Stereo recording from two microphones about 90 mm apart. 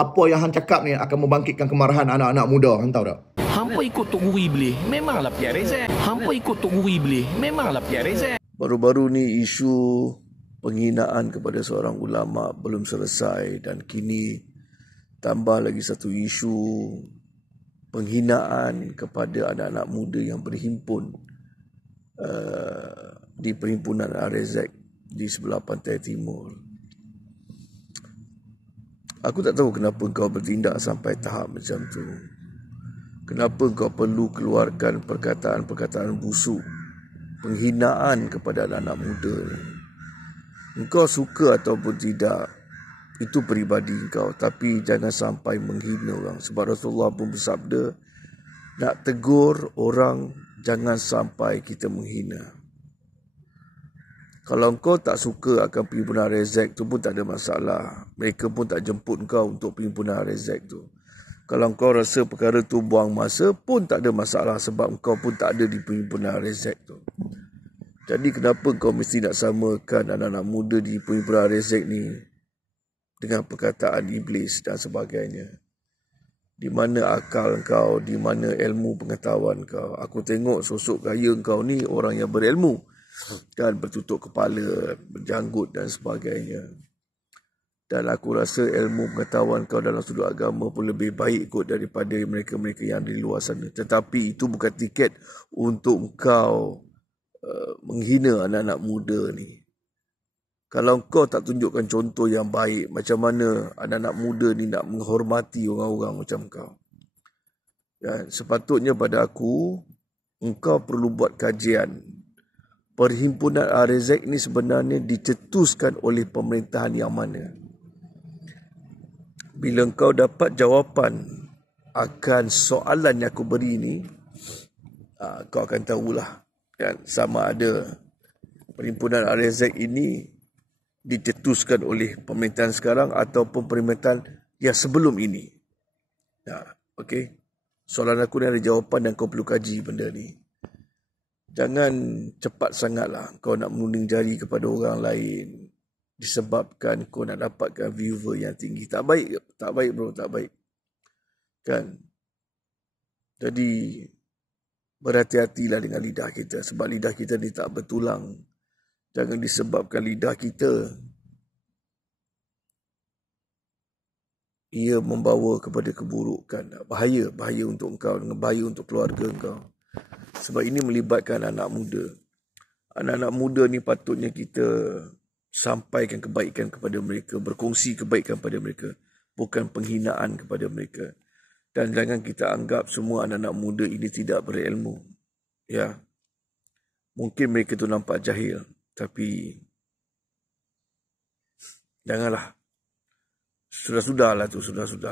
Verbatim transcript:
Apa yang hang cakap ni akan membangkitkan kemarahan anak-anak muda, hang tahu tak? Hampa ikut Tok Guri beli, memanglah P R S. Hampa ikut Tok Guri beli, memanglah P R S. Baru-baru ni isu penghinaan kepada seorang ulama belum selesai dan kini tambah lagi satu isu penghinaan kepada anak-anak muda yang berhimpun uh, di perhimpunan R Z di sebelah pantai timur. Aku tak tahu kenapa kau bertindak sampai tahap macam tu. Kenapa kau perlu keluarkan perkataan-perkataan busuk, penghinaan kepada anak-anak muda. Engkau suka ataupun tidak, itu peribadi engkau. Tapi jangan sampai menghina orang. Sebab Rasulullah pun bersabda, nak tegur orang, jangan sampai kita menghina. Kalau engkau tak suka akan perhimpunan R Z tu pun tak ada masalah. Mereka pun tak jemput engkau untuk perhimpunan R Z tu. Kalau engkau rasa perkara tu buang masa pun tak ada masalah sebab engkau pun tak ada di perhimpunan R Z tu. Jadi kenapa engkau mesti nak samakan anak-anak muda di perhimpunan R Z ni dengan perkataan iblis dan sebagainya? Di mana akal engkau, di mana ilmu pengetahuan kau? Aku tengok sosok gaya engkau ni orang yang berilmu. Kan, bertutup kepala, berjanggut dan sebagainya. Dan aku rasa ilmu pengetahuan kau dalam sudut agama pun lebih baik kot daripada mereka-mereka yang di luar sana. Tetapi itu bukan tiket untuk kau uh, menghina anak-anak muda ni. Kalau kau tak tunjukkan contoh yang baik, macam mana anak-anak muda ni nak menghormati orang-orang macam kau? Dan sepatutnya pada aku, engkau perlu buat kajian. Perhimpunan R Z ini sebenarnya dicetuskan oleh pemerintahan yang mana? Bila engkau dapat jawapan akan soalan yang aku beri ni, kau akan tahulah kan, sama ada perhimpunan R Z ini dicetuskan oleh pemerintahan sekarang ataupun pemerintahan yang sebelum ini. Ya, okey. Soalan aku ni ada jawapan dan kau perlu kaji benda ni. Jangan cepat sangatlah kau nak menuding jari kepada orang lain disebabkan kau nak dapatkan viewer yang tinggi. Tak baik, tak baik bro, tak baik. Kan? Jadi berhati-hatilah dengan lidah kita sebab lidah kita ni tak bertulang. Jangan disebabkan lidah kita ia membawa kepada keburukan. Bahaya, bahaya untuk engkau, bahaya untuk keluarga engkau. Sebab ini melibatkan anak muda. Anak-anak muda ni patutnya kita sampaikan kebaikan kepada mereka, berkongsi kebaikan kepada mereka, bukan penghinaan kepada mereka. Dan jangan kita anggap semua anak-anak muda ini tidak berilmu. Ya. Mungkin mereka tu nampak jahil, tapi janganlah. Sudah-sudahlah tu, sudah-sudah.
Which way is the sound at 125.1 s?
45° left (ahead or behind).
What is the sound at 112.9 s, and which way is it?
Speech, 40° left (ahead or behind).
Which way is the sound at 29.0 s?
45° left (ahead or behind).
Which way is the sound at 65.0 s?
40° left (ahead or behind).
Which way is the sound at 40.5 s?
40° left (ahead or behind).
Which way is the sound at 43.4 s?
35° left (ahead or behind).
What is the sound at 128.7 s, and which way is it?
A man's voice, 35° left (ahead or behind).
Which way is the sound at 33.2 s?
45° left (ahead or behind).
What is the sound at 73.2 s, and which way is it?
A man's voice, 40° left (ahead or behind).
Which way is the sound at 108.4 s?
45° left (ahead or behind).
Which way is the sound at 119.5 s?
25° left (ahead or behind).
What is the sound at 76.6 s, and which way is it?
A man's voice, 40° left (ahead or behind).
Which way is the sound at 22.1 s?
50° left (ahead or behind).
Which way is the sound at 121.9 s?
45° left (ahead or behind).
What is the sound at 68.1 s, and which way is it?
A man's voice, 40° left (ahead or behind).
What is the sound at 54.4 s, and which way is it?
Speech, 45° left (ahead or behind).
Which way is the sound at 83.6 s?
30° left (ahead or behind).